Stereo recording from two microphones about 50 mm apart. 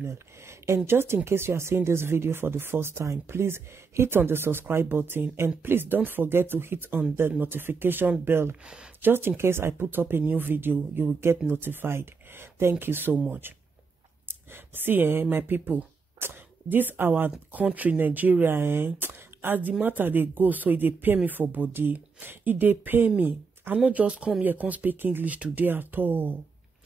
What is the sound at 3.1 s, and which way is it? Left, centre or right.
Speech, right.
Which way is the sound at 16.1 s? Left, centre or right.
Right.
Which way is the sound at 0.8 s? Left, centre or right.
Right.